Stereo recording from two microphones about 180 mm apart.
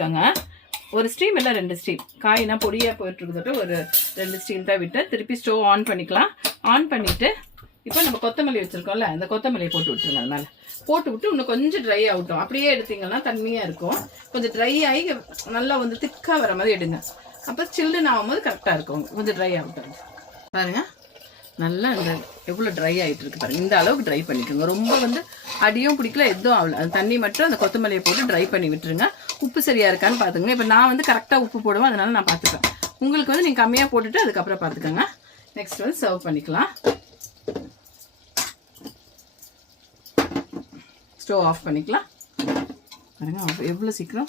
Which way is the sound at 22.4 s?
60° left (ahead or behind).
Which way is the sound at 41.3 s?
65° left (ahead or behind).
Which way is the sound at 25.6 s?
65° left (ahead or behind).